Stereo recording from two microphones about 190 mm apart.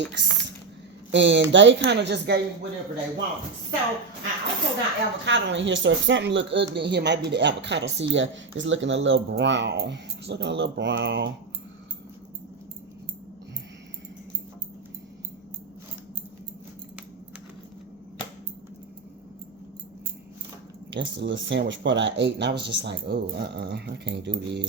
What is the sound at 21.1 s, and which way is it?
Speech, 75° right (ahead or behind).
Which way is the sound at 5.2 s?
75° right (ahead or behind).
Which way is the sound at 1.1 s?
70° right (ahead or behind).